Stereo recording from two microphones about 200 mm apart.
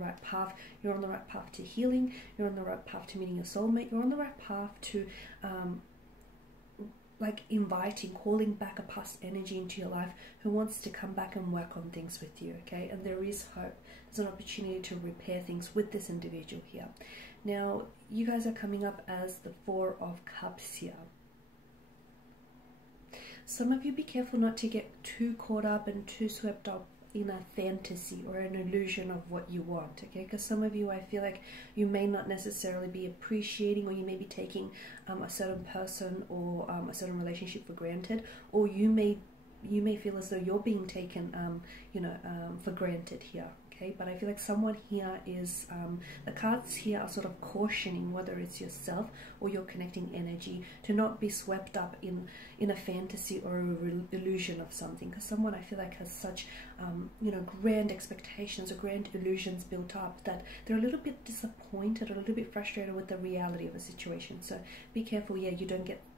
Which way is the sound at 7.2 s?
45° right (ahead or behind).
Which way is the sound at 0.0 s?
45° right (ahead or behind).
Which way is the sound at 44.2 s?
45° right (ahead or behind).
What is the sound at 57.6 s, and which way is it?
Speech, 45° right (ahead or behind).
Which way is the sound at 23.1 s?
45° right (ahead or behind).